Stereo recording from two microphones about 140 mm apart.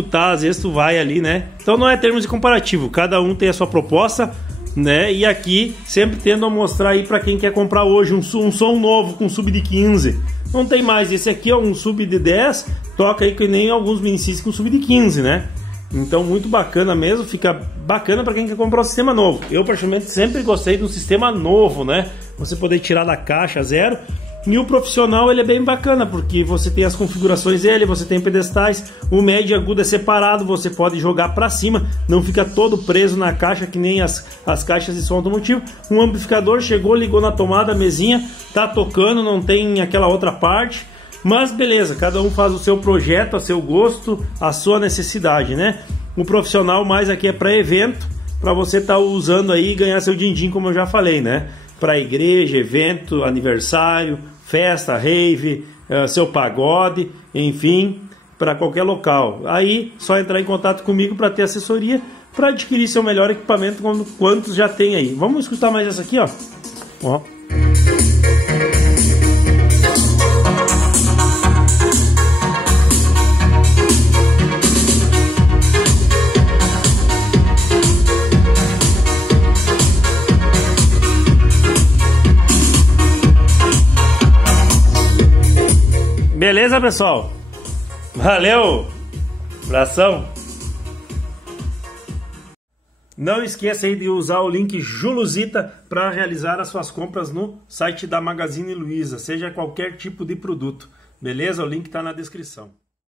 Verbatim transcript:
tá? Às vezes tu vai ali, né? Então não é termos de comparativo, cada um tem a sua proposta, né? E aqui sempre tendo a mostrar aí para quem quer comprar hoje um, um som novo com sub de quinze. Não tem mais, esse aqui é um sub de dez, toca aí que nem alguns mini-sys com sub de quinze, né? Então muito bacana mesmo, fica bacana para quem quer comprar um sistema novo. Eu praticamente sempre gostei de um sistema novo, né? Você poder tirar da caixa zero. E o profissional ele é bem bacana, porque você tem as configurações dele, você tem pedestais, o médio e agudo é separado, você pode jogar para cima, não fica todo preso na caixa que nem as, as caixas de som automotivo. Um amplificador chegou, ligou na tomada, a mesinha, tá tocando, não tem aquela outra parte. Mas beleza, cada um faz o seu projeto, a seu gosto, a sua necessidade, né? O profissional mais aqui é para evento, para você estar tá usando aí e ganhar seu din-din, como eu já falei, né? Para igreja, evento, aniversário, festa, rave, uh, seu pagode, enfim, para qualquer local. Aí só entrar em contato comigo para ter assessoria, para adquirir seu melhor equipamento, quando quantos já tem aí. Vamos escutar mais essa aqui, ó. Ó. Beleza, pessoal? Valeu! Abração! Não esqueça aí de usar o link Juluzita para realizar as suas compras no site da Magazine Luiza, seja qualquer tipo de produto. Beleza? O link está na descrição.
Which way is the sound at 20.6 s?
Centre (ahead or behind).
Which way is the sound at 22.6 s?
90° left.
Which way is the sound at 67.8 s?
90° left.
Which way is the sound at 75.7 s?
Centre (ahead or behind).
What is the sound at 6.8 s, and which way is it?
A man's voice, 30° left (ahead or behind).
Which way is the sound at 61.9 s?
30° left (ahead or behind).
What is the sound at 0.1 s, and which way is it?
A man's voice, 5° right (ahead or behind).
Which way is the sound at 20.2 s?
15° left (ahead or behind).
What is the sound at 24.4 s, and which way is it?
A man's voice, 40° left (ahead or behind).